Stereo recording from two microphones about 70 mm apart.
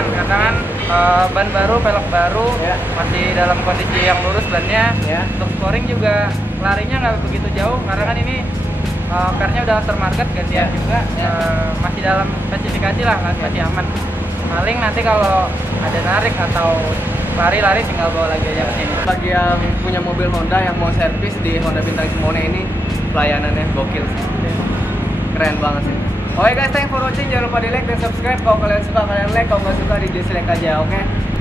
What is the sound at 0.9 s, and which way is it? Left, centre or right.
Speech, right.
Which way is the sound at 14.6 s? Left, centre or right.
Right.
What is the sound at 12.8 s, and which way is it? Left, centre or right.
Speech, centre.